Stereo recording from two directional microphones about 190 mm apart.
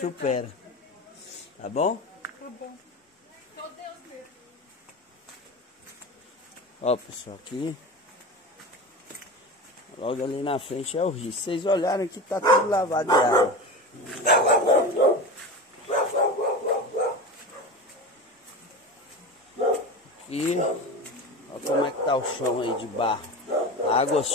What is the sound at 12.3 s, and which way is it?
Speech, 20° left (ahead or behind).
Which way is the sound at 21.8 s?
25° left (ahead or behind).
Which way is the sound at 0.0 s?
35° left (ahead or behind).